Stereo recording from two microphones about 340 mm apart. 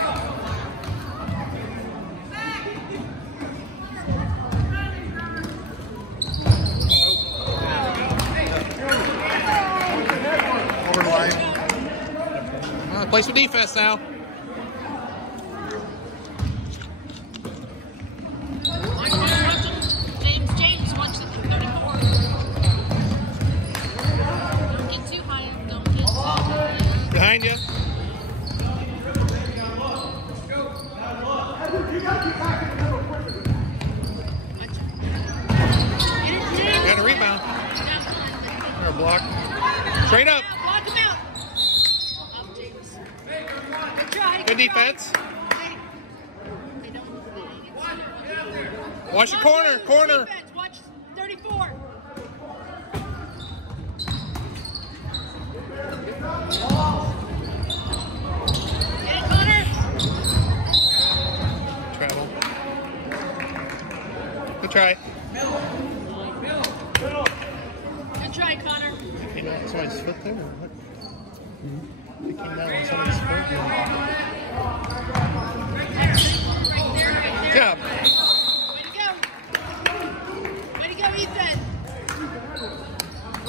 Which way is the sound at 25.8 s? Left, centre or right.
Centre.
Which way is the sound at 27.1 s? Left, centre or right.
Left.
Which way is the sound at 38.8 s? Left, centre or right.
Left.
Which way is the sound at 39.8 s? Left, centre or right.
Left.